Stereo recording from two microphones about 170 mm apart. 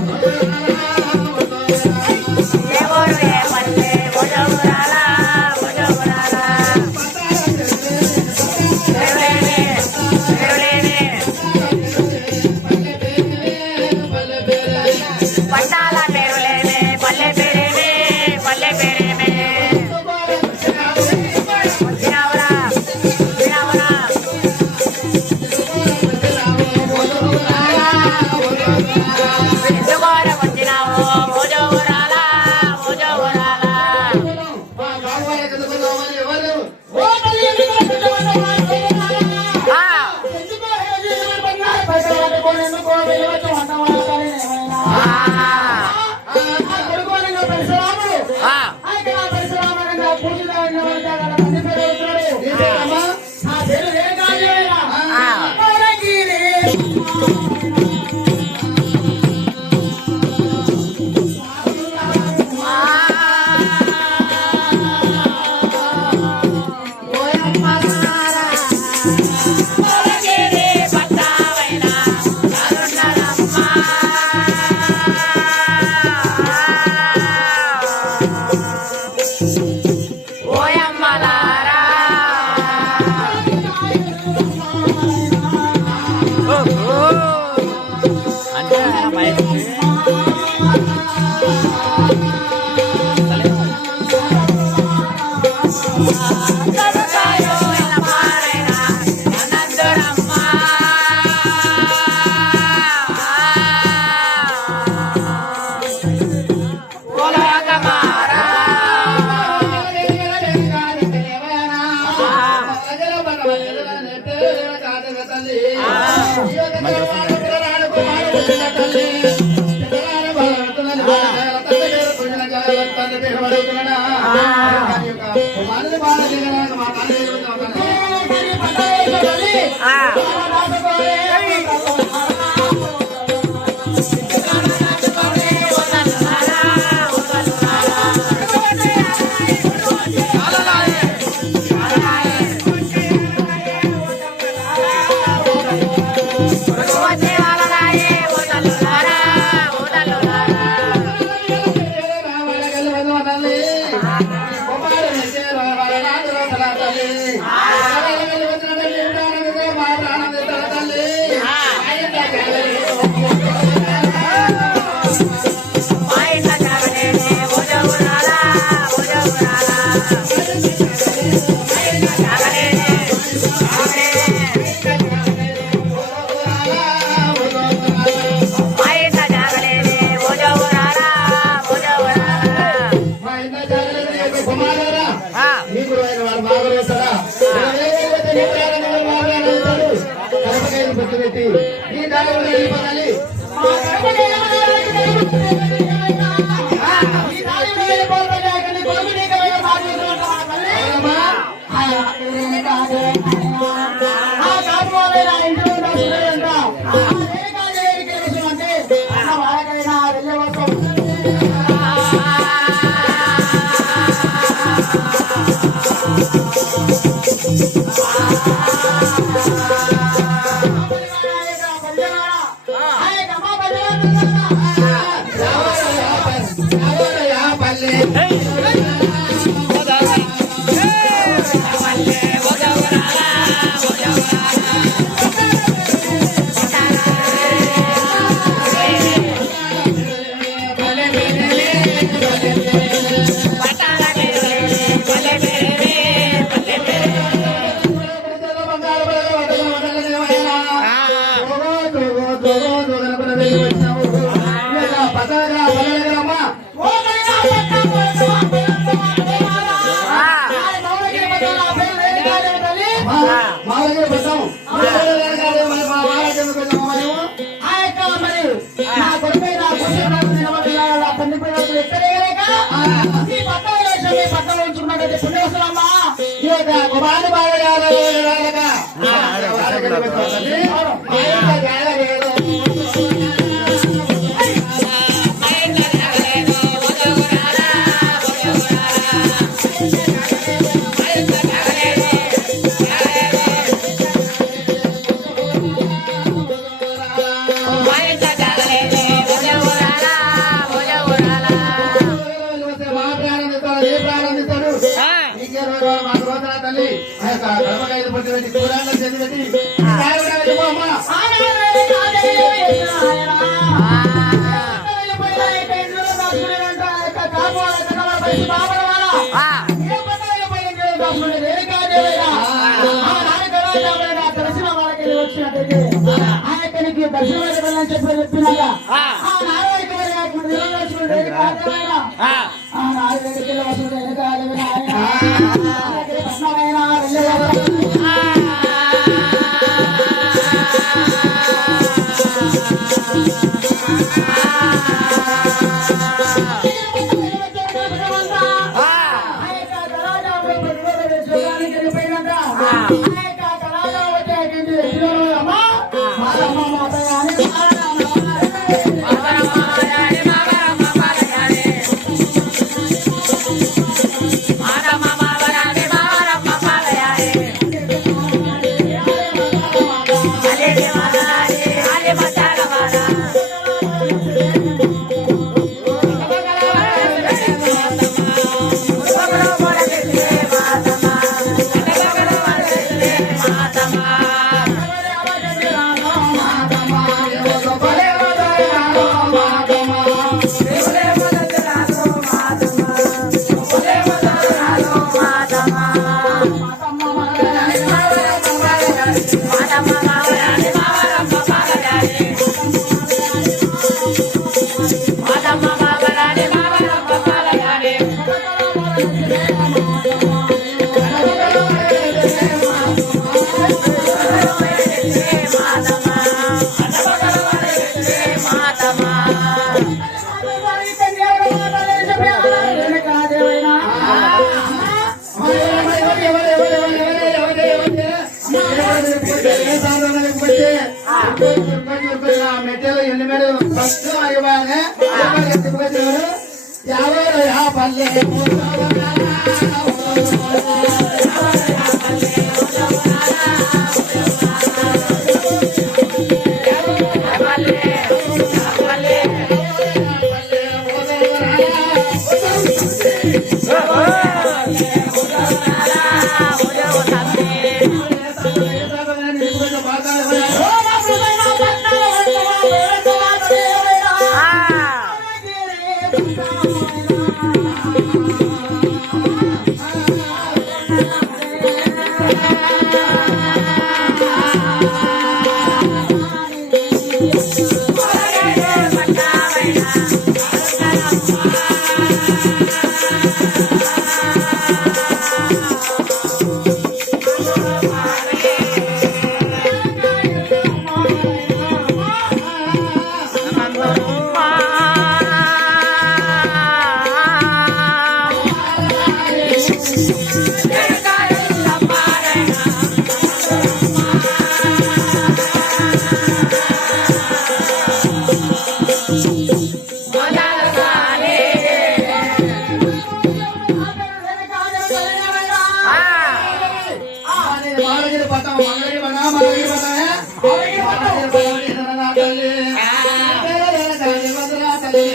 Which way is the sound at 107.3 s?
Centre (ahead or behind).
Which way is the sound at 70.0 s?
40° right (ahead or behind).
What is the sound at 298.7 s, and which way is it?
Music, 55° right (ahead or behind).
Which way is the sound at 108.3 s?
20° right (ahead or behind).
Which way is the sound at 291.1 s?
55° right (ahead or behind).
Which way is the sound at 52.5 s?
40° right (ahead or behind).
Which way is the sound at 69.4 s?
60° right (ahead or behind).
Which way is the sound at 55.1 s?
15° right (ahead or behind).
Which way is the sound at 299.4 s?
20° right (ahead or behind).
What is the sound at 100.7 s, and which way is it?
Music, 20° right (ahead or behind).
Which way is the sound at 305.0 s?
60° right (ahead or behind).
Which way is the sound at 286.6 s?
55° right (ahead or behind).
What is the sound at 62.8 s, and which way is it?
Music, 25° right (ahead or behind).